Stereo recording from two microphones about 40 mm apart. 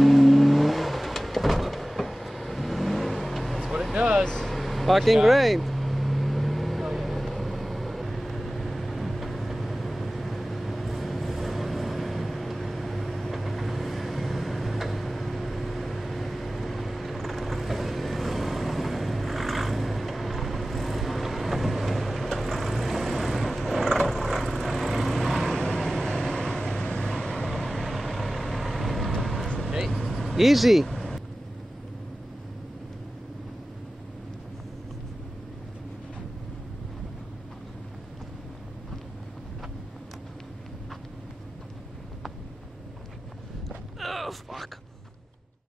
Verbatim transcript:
That's what it does. Fucking great. Easy. Oh, fuck.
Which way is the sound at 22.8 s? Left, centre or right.
Centre.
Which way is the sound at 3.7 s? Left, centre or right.
Right.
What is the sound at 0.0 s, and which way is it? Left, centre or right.
Vehicle, centre.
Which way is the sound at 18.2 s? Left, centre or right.
Centre.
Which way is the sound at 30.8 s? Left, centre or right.
Centre.